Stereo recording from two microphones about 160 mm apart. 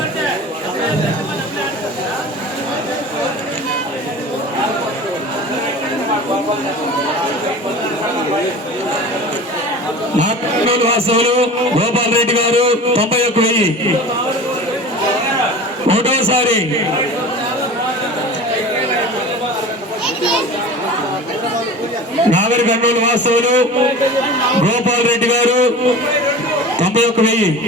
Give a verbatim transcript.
వాసవులు గోపాల్ రెడ్డి గారు తొంభై ఒక్క వెయ్యి ఒకటోసారి నాగరి కర్నూలు వాసవులు గోపాల్ రెడ్డి గారు తొంభై ఒక్క వెయ్యి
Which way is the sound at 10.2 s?
45° right (ahead or behind).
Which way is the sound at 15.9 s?
40° right (ahead or behind).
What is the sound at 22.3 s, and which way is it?
A man's voice, 50° right (ahead or behind).